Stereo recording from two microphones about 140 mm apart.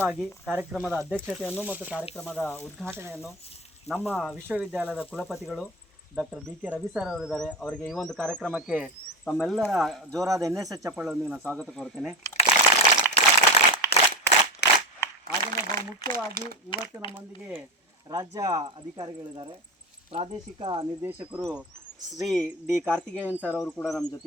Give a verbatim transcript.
ಆಗಿ ಕಾರ್ಯಕ್ರಮದ ಅಧ್ಯಕ್ಷತೆಯನ್ನು ಮತ್ತು ಕಾರ್ಯಕ್ರಮದ ಉದ್ಘಾಟನೆಯನ್ನು ನಮ್ಮ ವಿಶ್ವವಿದ್ಯಾಲಯದ ಕುಲಪತಿಗಳು doctor D K Ravi sir ಅವರಿದ್ದಾರೆ. ಅವರಿಗೆ ಈ ಒಂದು ಕಾರ್ಯಕ್ರಮಕ್ಕೆ ತಮ್ಮೆಲ್ಲರ ಜೋರಾದ ಎನ್ ಎಸ್ ಎಸ್ ಚಪ್ಪಾಳೆಯೊಂದಿಗೆ ನಾನು ಸ್ವಾಗತ ಕೋರ್ತೇನೆ. ಹಾಗೆಯೇ ಬಹು ಮುಖ್ಯವಾಗಿ ಇವತ್ತು ನಮ್ಮೊಂದಿಗೆ ರಾಜ್ಯ ಅಧಿಕಾರಿಗಳಿದ್ದಾರೆ. ಪ್ರಾದೇಶಿಕ ನಿರ್ದೇಶಕರು ಶ್ರೀ ಡಿ ಕಾರ್ತಿಕೇಯನ್ ಸರ್ ಅವರು ಕೂಡ ನಮ್ಮ ಜೊತೆ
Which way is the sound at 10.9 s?
5° right (ahead or behind).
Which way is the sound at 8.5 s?
10° right (ahead or behind).